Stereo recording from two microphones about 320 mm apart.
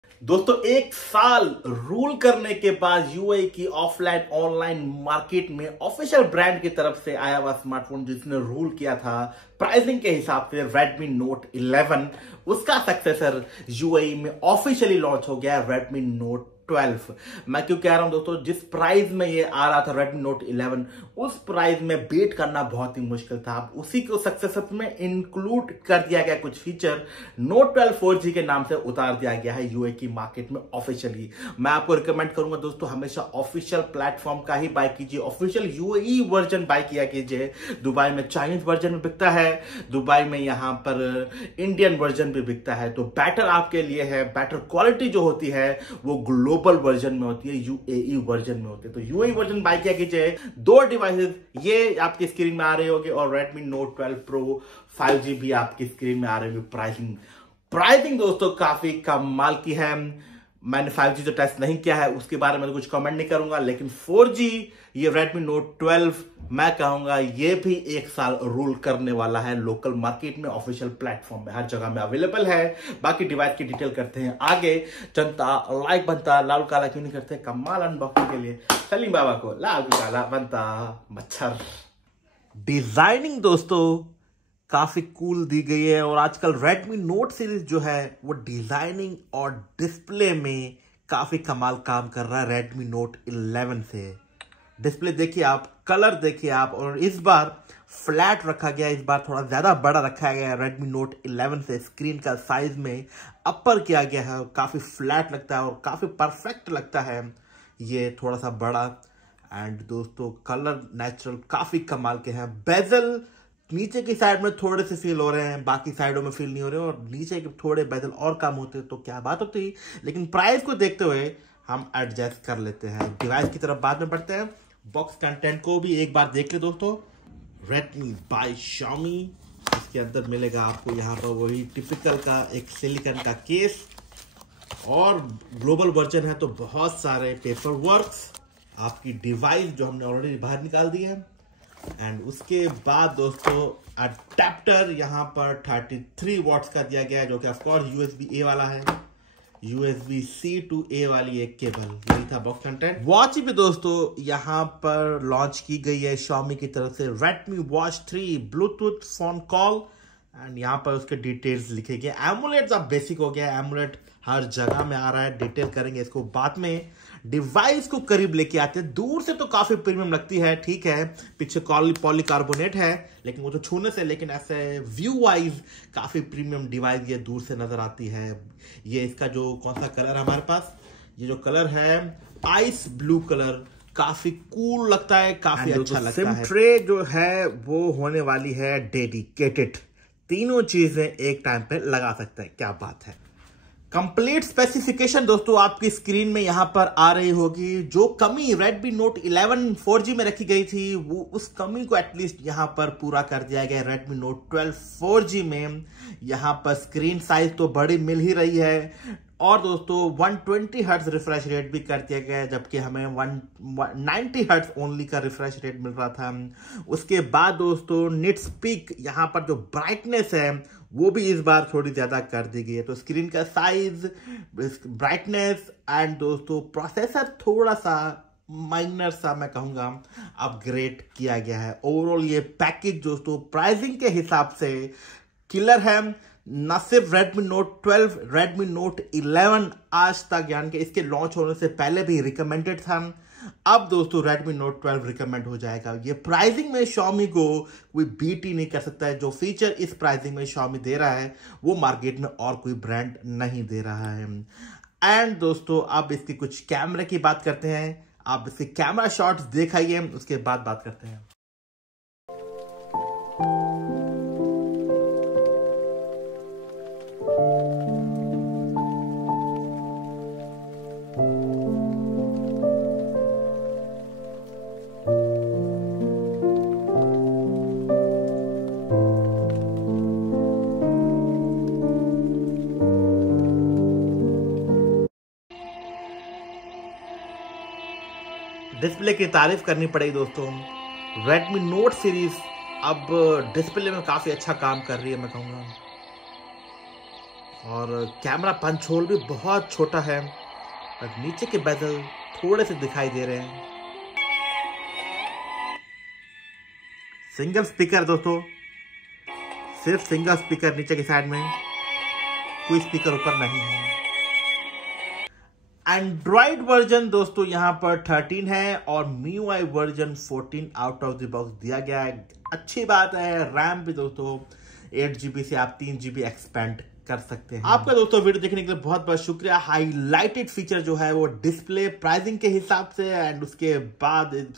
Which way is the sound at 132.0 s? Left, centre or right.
Right.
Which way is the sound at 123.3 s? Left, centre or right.
Centre.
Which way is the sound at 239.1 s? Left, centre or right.
Centre.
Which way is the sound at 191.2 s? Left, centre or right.
Centre.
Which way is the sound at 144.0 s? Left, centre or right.
Right.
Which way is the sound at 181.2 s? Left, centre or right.
Centre.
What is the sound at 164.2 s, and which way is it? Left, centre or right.
Speech, centre.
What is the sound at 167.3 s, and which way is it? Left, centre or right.
Speech, centre.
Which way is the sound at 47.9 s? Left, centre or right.
Centre.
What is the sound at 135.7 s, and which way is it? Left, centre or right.
A man's voice, centre.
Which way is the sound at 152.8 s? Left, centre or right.
Centre.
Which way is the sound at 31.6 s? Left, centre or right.
Centre.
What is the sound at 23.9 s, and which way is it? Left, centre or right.
Speech, centre.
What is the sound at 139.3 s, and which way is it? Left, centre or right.
A man's voice, right.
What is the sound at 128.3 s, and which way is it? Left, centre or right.
A man's voice, centre.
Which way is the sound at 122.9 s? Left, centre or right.
Centre.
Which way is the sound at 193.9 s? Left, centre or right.
Centre.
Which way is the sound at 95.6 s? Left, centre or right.
Centre.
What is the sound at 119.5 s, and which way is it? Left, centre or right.
Speech, centre.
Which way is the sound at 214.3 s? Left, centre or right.
Centre.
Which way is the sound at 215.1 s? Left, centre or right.
Centre.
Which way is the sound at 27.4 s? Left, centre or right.
Centre.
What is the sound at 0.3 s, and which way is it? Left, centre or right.
Speech, centre.